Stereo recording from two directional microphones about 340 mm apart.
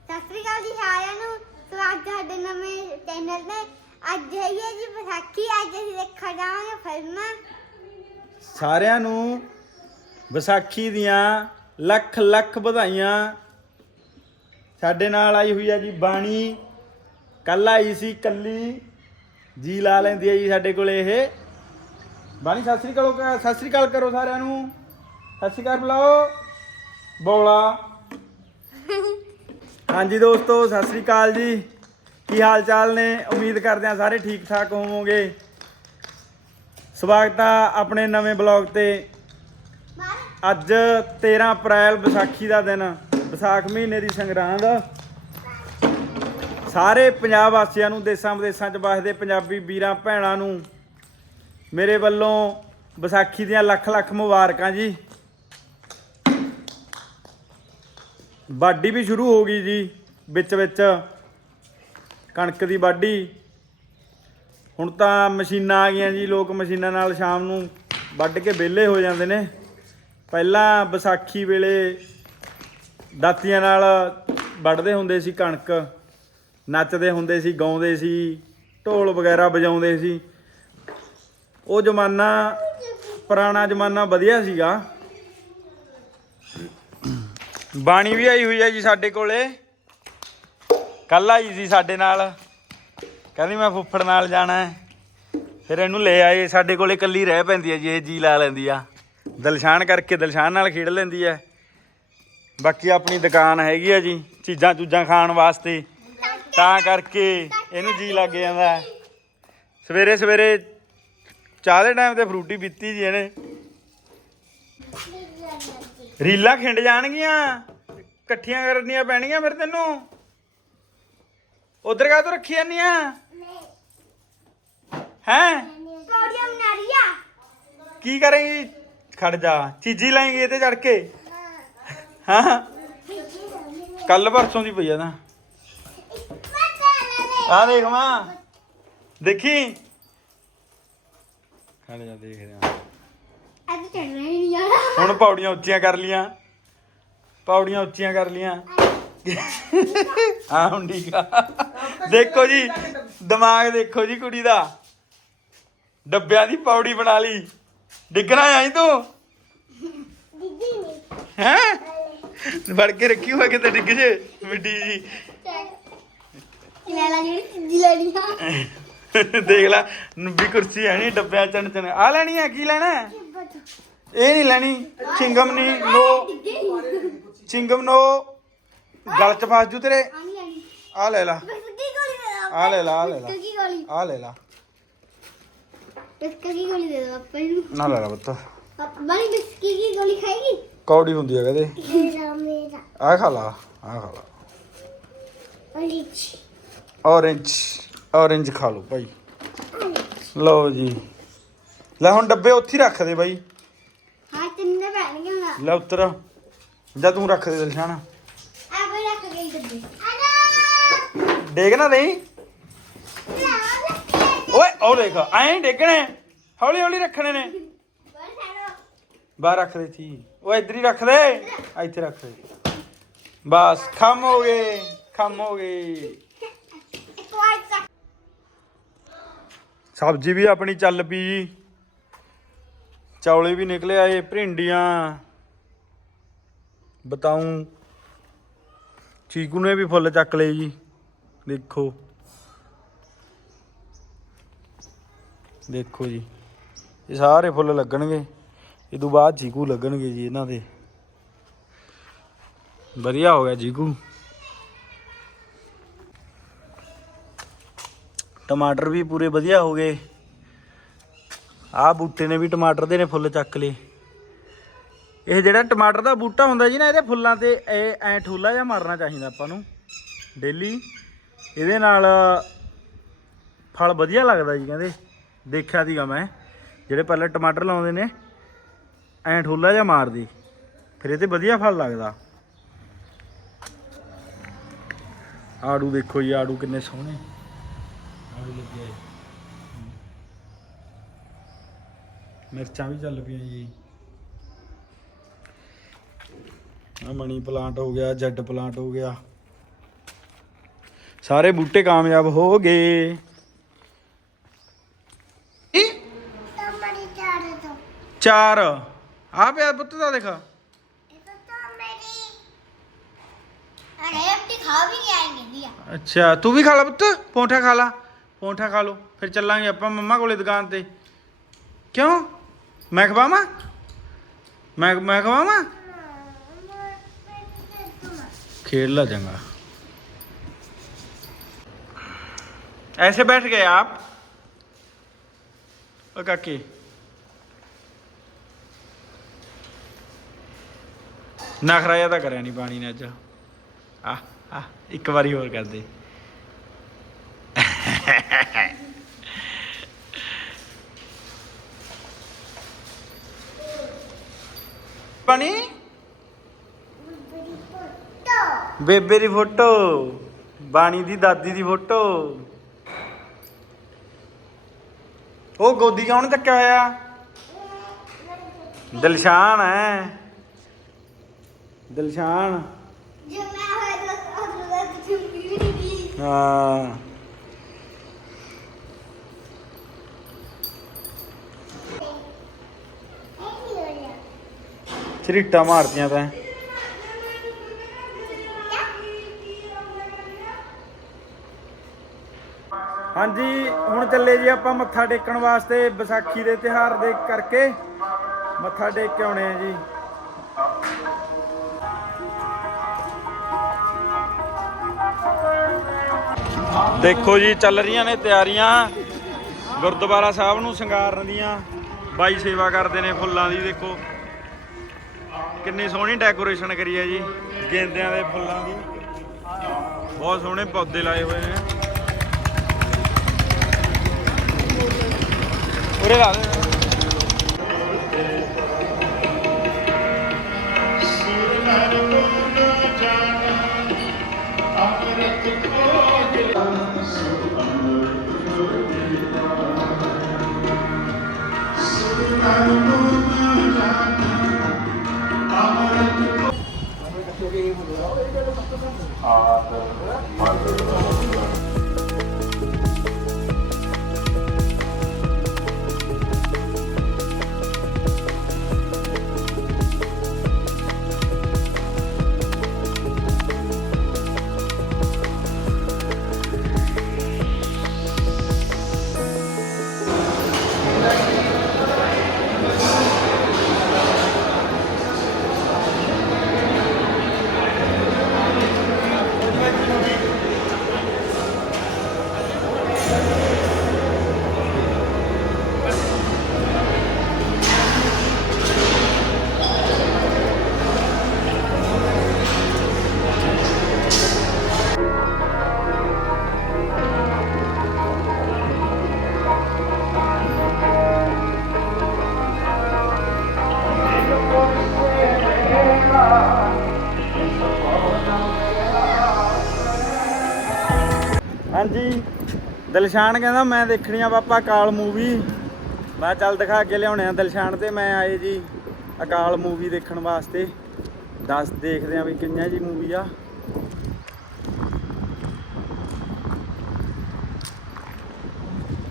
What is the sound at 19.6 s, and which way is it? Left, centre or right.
Speech, centre.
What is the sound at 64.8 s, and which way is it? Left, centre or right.
Speech, centre.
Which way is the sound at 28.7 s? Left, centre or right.
Centre.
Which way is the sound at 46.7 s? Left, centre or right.
Centre.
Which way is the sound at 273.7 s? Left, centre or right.
Centre.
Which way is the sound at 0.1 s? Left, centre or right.
Centre.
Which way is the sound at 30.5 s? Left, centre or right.
Centre.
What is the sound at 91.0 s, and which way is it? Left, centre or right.
A man's voice, centre.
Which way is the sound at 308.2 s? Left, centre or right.
Centre.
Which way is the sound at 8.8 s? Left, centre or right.
Centre.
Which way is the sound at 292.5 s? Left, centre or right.
Centre.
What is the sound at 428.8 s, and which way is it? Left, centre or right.
Music, right.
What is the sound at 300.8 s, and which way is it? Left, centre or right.
Speech, centre.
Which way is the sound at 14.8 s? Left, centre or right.
Centre.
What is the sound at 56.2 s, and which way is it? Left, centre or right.
Tap, centre.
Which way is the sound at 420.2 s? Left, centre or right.
Centre.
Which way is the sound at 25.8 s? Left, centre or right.
Centre.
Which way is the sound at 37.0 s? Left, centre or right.
Centre.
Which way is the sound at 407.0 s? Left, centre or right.
Centre.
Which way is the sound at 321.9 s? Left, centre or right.
Centre.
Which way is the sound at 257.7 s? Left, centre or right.
Centre.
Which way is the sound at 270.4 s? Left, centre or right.
Centre.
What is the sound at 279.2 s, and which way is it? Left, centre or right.
A man's voice, centre.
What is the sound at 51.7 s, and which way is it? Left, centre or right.
Speech, centre.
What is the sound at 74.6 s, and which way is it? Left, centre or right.
A man's voice, centre.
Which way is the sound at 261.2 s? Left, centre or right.
Centre.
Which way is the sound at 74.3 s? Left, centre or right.
Centre.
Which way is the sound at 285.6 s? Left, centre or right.
Centre.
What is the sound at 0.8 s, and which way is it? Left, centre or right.
Child singing, centre.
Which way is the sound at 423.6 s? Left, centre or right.
Right.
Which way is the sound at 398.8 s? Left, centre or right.
Centre.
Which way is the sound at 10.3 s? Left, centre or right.
Centre.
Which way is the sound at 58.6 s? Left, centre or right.
Centre.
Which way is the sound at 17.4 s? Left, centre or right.
Centre.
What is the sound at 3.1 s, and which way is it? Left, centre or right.
Babbling, centre.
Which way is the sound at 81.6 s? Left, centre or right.
Centre.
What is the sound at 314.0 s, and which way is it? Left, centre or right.
A child's voice, centre.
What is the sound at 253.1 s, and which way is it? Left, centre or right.
Speech, centre.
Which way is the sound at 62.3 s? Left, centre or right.
Centre.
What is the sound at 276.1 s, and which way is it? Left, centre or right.
A man's voice, centre.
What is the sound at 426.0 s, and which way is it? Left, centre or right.
Speech, centre.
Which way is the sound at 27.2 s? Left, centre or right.
Centre.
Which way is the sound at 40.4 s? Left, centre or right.
Centre.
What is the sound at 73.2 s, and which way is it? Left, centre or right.
A man's voice, centre.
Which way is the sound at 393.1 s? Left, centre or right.
Centre.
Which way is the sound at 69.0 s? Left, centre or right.
Centre.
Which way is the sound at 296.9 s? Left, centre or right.
Centre.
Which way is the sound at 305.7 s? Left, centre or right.
Centre.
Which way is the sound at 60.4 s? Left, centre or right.
Centre.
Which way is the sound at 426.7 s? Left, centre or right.
Centre.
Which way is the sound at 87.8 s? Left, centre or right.
Centre.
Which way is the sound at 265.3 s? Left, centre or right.
Centre.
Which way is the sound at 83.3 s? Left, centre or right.
Centre.